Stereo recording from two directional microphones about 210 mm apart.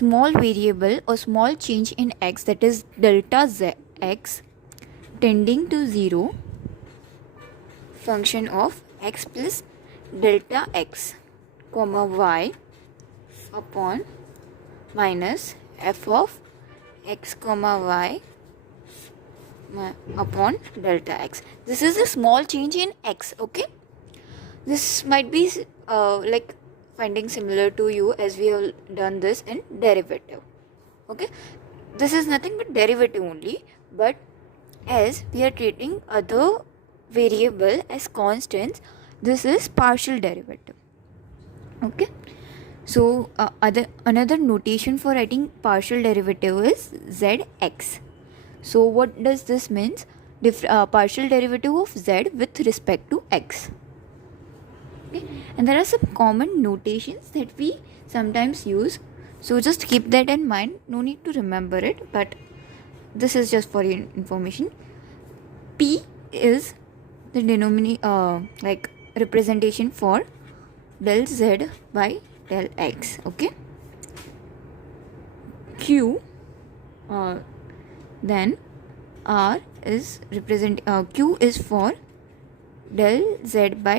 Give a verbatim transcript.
small variable or small change in x, that is delta z x tending to zero, function of x plus delta x comma y upon minus f of x comma y upon delta x. This is a small change in x. Okay, this might be uh, like finding similar to you as we have done this in derivative. Okay, this is nothing but derivative only, but as we are treating other variable as constants, this is partial derivative. Okay, so uh, other another notation for writing partial derivative is zx. So what does this means? Dif uh, partial derivative of z with respect to x. Okay, and there are some common notations that we sometimes use, so just keep that in mind. No need to remember it, but this is just for your information. P is the denominator, uh, like representation for del z by del x. Okay, Q uh, then R is represent uh, Q is for del z by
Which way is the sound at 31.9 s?
45° right (ahead or behind).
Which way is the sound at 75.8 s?
55° right (ahead or behind).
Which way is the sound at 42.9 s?
50° right (ahead or behind).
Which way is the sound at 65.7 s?
50° right (ahead or behind).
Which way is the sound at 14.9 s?
55° right (ahead or behind).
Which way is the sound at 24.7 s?
40° right (ahead or behind).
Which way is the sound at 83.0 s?
50° right (ahead or behind).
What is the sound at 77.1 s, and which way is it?
A woman's voice, 55° right (ahead or behind).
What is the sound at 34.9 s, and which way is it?
A woman's voice, 45° right (ahead or behind).